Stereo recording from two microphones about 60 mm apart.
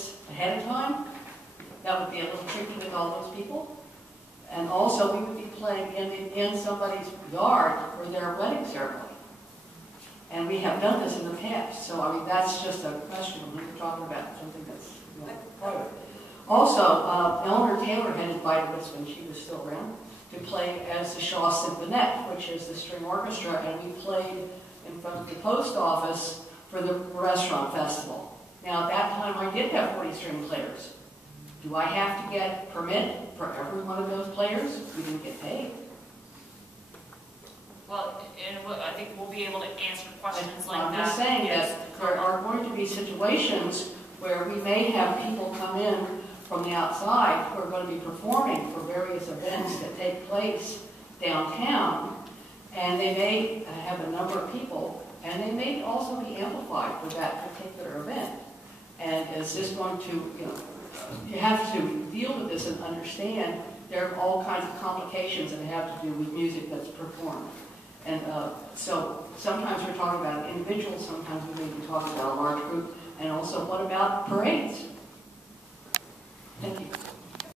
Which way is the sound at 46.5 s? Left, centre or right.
Left.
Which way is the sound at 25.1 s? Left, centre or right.
Centre.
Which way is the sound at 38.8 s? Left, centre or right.
Centre.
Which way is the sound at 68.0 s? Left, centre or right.
Centre.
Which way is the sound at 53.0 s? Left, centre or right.
Left.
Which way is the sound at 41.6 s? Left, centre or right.
Centre.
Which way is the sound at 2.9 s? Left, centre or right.
Left.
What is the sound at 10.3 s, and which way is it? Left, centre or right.
Speech, centre.